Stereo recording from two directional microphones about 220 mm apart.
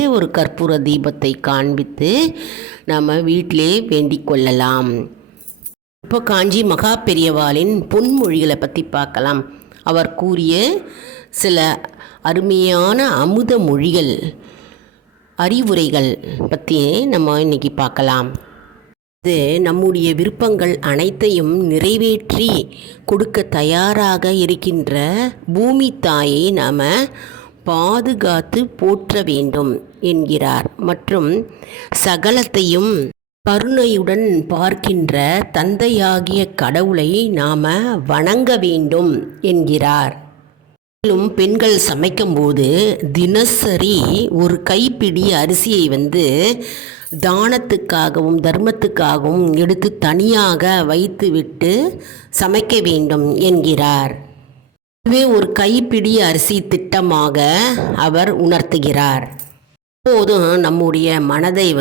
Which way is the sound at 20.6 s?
50° right (ahead or behind).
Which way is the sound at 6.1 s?
50° right (ahead or behind).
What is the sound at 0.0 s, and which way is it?
A woman's voice, 50° right (ahead or behind).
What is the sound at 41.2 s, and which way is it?
A woman's voice, 45° right (ahead or behind).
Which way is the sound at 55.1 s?
50° right (ahead or behind).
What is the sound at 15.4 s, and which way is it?
A woman's voice, 50° right (ahead or behind).